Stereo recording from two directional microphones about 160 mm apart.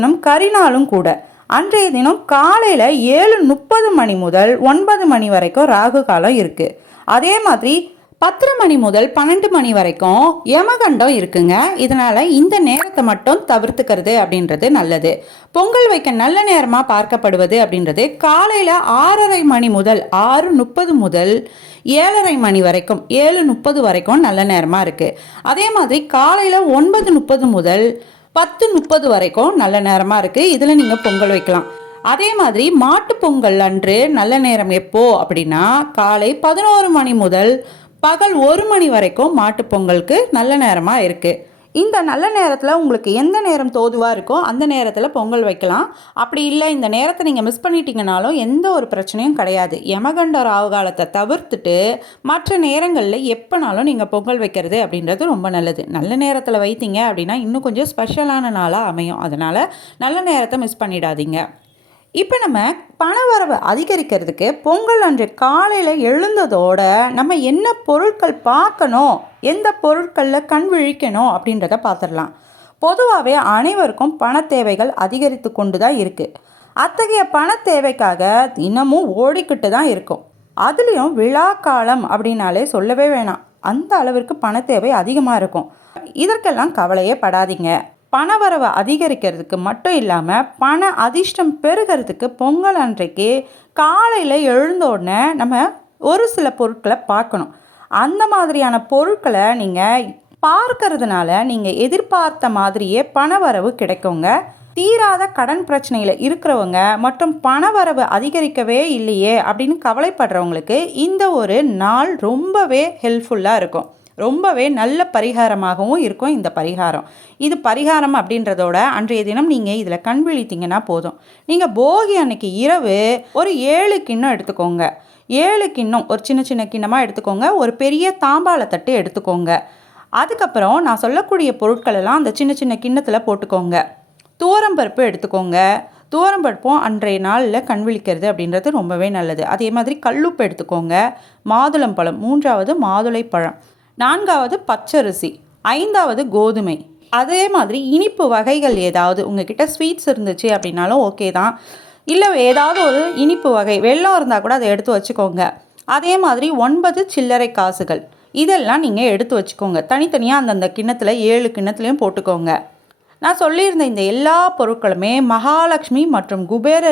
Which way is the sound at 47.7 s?
30° left (ahead or behind).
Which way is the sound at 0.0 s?
15° left (ahead or behind).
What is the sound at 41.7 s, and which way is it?
A woman's voice, 10° left (ahead or behind).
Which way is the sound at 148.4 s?
Centre (ahead or behind).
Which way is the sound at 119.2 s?
Centre (ahead or behind).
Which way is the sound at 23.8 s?
30° left (ahead or behind).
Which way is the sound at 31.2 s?
30° left (ahead or behind).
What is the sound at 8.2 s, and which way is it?
A woman's voice, 25° left (ahead or behind).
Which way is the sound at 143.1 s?
Centre (ahead or behind).